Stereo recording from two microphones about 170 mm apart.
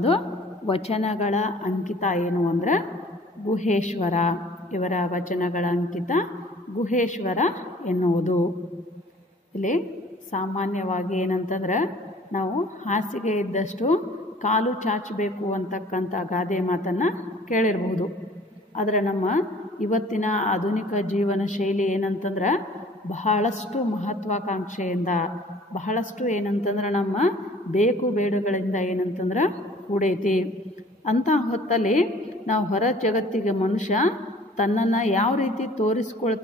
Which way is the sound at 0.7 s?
35° left (ahead or behind).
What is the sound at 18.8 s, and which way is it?
A woman's voice, 50° left (ahead or behind).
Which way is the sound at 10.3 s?
45° left (ahead or behind).